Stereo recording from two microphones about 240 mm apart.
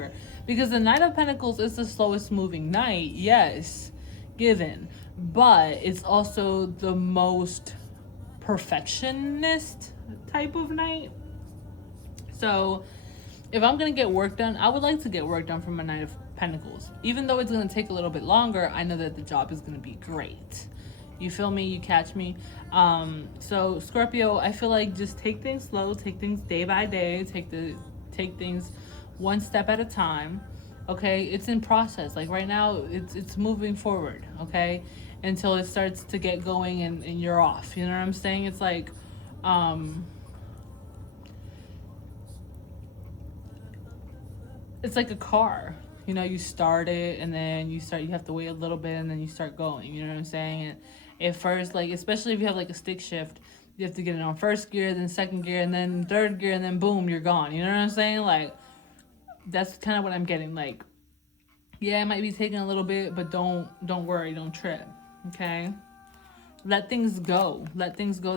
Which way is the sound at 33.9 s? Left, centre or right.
Left.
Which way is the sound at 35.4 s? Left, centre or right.
Left.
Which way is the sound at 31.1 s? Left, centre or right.
Left.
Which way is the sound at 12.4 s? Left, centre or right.
Left.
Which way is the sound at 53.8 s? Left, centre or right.
Left.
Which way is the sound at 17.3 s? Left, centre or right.
Left.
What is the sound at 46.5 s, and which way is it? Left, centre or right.
Speech, left.